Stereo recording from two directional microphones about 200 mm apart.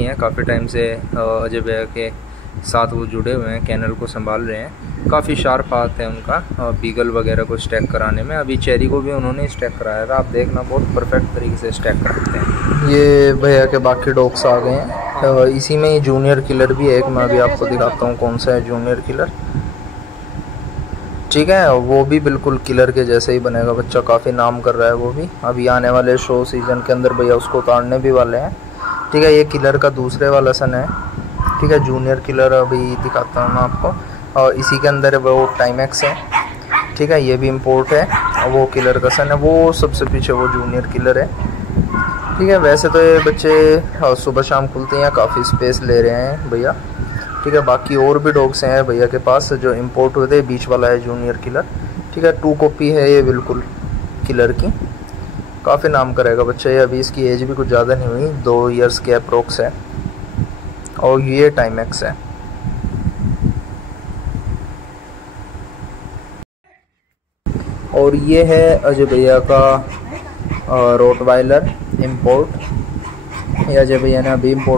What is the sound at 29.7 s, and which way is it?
Speech, 10° left (ahead or behind).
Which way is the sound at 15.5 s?
10° left (ahead or behind).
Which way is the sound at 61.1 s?
10° left (ahead or behind).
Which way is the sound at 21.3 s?
10° left (ahead or behind).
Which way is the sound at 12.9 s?
20° left (ahead or behind).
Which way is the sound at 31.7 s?
5° left (ahead or behind).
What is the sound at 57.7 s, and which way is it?
Speech, 10° left (ahead or behind).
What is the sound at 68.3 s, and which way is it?
Speech, 10° left (ahead or behind).